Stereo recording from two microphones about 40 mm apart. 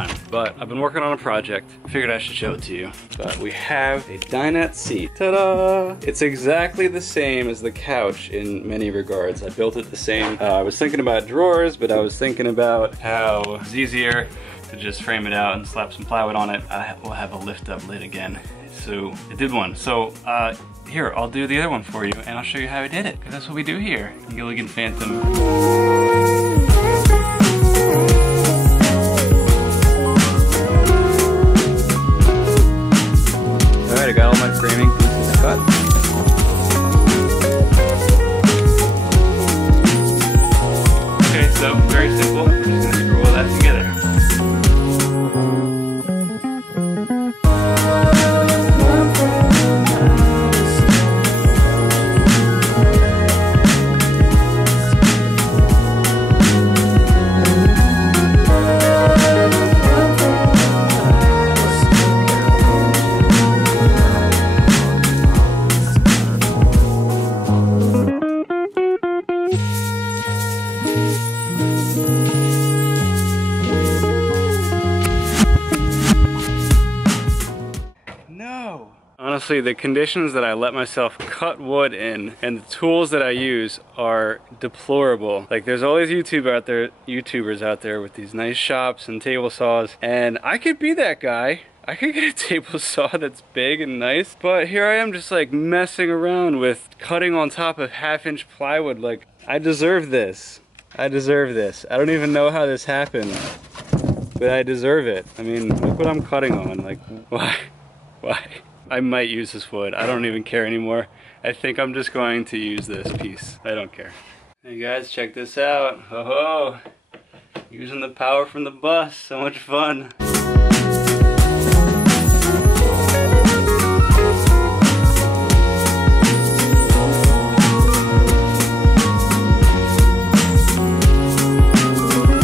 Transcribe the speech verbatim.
But I've been working on a project. Figured I should show it to you. But we have a dinette seat. Ta-da! It's exactly the same as the couch in many regards. I built it the same. Uh, I was thinking about drawers, but I was thinking about how it's easier to just frame it out and slap some plywood on it. I will have a lift up lid again. So I did one. So uh, here, I'll do the other one for you and I'll show you how I did it. Because that's what we do here. Gilligan Phantom. I got all my framing pieces cut. Okay, so very simple. We're just gonna screw all that together. Honestly, the conditions that I let myself cut wood in and the tools that I use are deplorable. Like, there's all these YouTube out there, YouTubers out there with these nice shops and table saws, and I could be that guy. I could get a table saw that's big and nice, but here I am just like messing around with cutting on top of half inch plywood. Like, I deserve this. I deserve this. I don't even know how this happened, but I deserve it. I mean, look what I'm cutting on. Like, why? Why? I might use this wood. I don't even care anymore. I think I'm just going to use this piece. I don't care. Hey guys, check this out. Oh, using the power from the bus. So much fun.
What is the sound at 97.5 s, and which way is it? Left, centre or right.
Speech, centre.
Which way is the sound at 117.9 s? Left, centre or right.
Left.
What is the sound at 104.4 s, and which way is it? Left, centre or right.
Speech, centre.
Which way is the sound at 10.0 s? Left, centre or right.
Right.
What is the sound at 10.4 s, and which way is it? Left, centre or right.
Speech, right.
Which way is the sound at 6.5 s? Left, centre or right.
Centre.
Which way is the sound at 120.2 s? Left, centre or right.
Centre.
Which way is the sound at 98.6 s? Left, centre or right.
Centre.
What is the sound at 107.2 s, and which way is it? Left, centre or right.
Speech, centre.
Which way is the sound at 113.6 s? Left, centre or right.
Centre.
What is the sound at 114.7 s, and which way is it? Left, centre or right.
Speech, left.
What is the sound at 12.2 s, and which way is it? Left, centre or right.
Speech, right.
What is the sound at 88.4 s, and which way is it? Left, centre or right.
Speech, centre.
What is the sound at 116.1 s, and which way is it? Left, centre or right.
Speech, centre.